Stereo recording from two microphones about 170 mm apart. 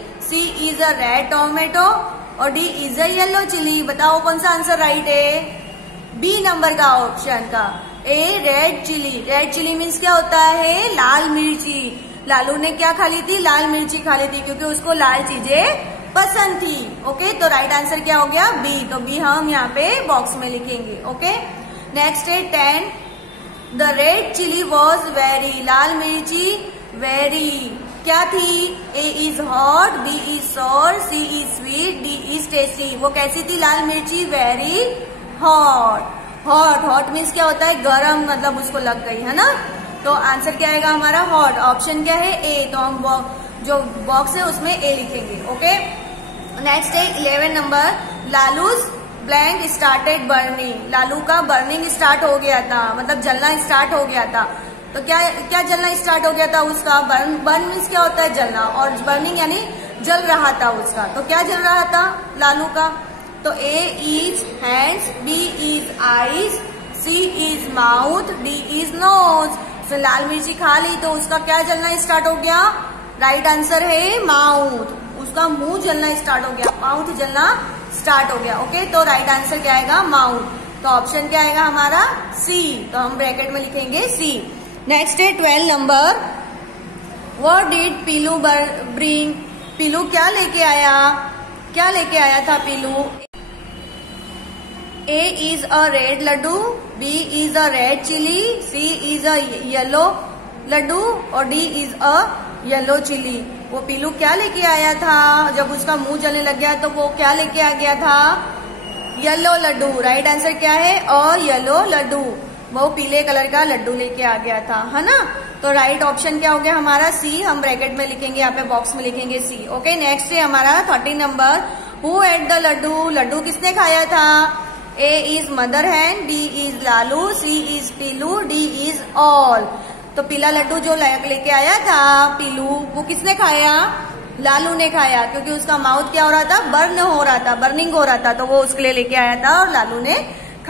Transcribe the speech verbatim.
C is a red tomato और D is a yellow chilli. बताओ कौन सा आंसर राइट है? बी नंबर का ऑप्शन का ए red chilli. Red chilli means क्या होता है? लाल मिर्ची। लालू ने क्या खा ली थी? लाल मिर्ची खा ली थी क्योंकि उसको लाल चीजें पसंद थी। ओके, तो राइट आंसर क्या हो गया? बी। तो बी हम यहाँ पे बॉक्स में लिखेंगे। ओके, नेक्स्ट है ten. The red chilli was very. लाल मिर्ची वेरी क्या थी? ए is hot, B is sorry, C is sweet, D is tasty. वो कैसी थी लाल मिर्ची? Very hot. Hot hot means क्या होता है? गरम, मतलब उसको लग गई है ना। तो आंसर क्या आएगा हमारा? हॉट। ऑप्शन क्या है? ए। तो हम जो बॉक्स है उसमें ए लिखेंगे। ओके, नेक्स्ट है eleven number. लालूज blank started burning. Lalu का बर्निंग स्टार्ट हो गया था, मतलब जलना स्टार्ट हो गया था। तो क्या क्या जलना स्टार्ट हो गया था उसका? बर्न बर्न मीन्स क्या होता है? जलना, और बर्निंग यानी जल रहा था उसका। तो क्या जल रहा था लालू का? तो ए is hands, B is eyes, C is mouth, D is knows. तो लाल मिर्ची खा ली तो उसका क्या जलना स्टार्ट हो गया? राइट आंसर है माउथ। उसका मुंह जलना स्टार्ट हो गया, माउथ जलना स्टार्ट हो गया। ओके, तो राइट आंसर क्या आएगा? माउथ। तो ऑप्शन क्या आएगा हमारा? सी। तो हम ब्रैकेट में लिखेंगे सी। नेक्स्ट है twelve number. What did Piloo bring. पीलू क्या लेके आया? क्या लेके आया था पीलू? ए is a red Laddu, B is a red chilli, C is a yellow Laddu और D is a yellow chilli. वो पीलू क्या लेके आया था? जब उसका मुंह जलने लग गया तो वो क्या लेके आ गया था? येलो लड्डू। राइट आंसर क्या है? अ येलो लड्डू। वो पीले कलर का लड्डू लेके आ गया था, है ना। तो राइट ऑप्शन क्या हो गया हमारा? सी। हम ब्रैकेट में लिखेंगे, यहाँ पे बॉक्स में लिखेंगे सी। ओके, नेक्स्ट है हमारा thirteen number. Who at the Laddu. Laddu किसने खाया था? ए is mother hand, B is Lalu, C is Piloo, D is all. तो पीला लड्डू जो लेके आया था पीलू, वो किसने खाया? लालू ने खाया, क्योंकि उसका माउथ क्या हो रहा था? बर्न हो रहा था, बर्निंग हो रहा था, तो वो उसके लिए लेके आया था और लालू ने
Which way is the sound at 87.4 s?
25° right (ahead or behind).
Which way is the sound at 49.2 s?
20° right (ahead or behind).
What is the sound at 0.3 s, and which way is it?
A woman's voice, 20° right (ahead or behind).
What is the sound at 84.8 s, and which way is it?
A woman's voice, 40° right (ahead or behind).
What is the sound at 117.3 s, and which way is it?
A woman's voice, 20° right (ahead or behind).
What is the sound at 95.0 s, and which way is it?
A woman's voice, 25° right (ahead or behind).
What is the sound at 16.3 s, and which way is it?
A woman's voice, 20° right (ahead or behind).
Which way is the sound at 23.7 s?
20° right (ahead or behind).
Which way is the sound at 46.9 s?
20° right (ahead or behind).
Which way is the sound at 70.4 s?
15° right (ahead or behind).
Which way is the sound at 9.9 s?
20° right (ahead or behind).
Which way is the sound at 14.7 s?
10° right (ahead or behind).